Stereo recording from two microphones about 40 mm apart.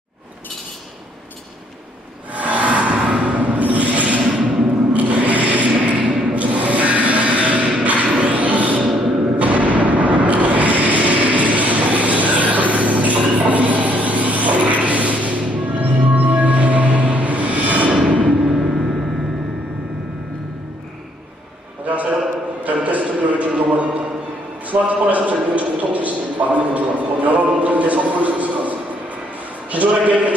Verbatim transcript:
안녕하세요. 덴테스튜디오의 김동원입니다. 스마트폰에서 들리는 정통 티씨 많은 분들 많고 여러분들께 선보일 수 있을 것 같습니다. 기존의 게임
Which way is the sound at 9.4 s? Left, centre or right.
Right.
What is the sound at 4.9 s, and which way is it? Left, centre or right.
Rub, right.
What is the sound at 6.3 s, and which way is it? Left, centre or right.
Music, right.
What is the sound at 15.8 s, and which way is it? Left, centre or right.
Train, right.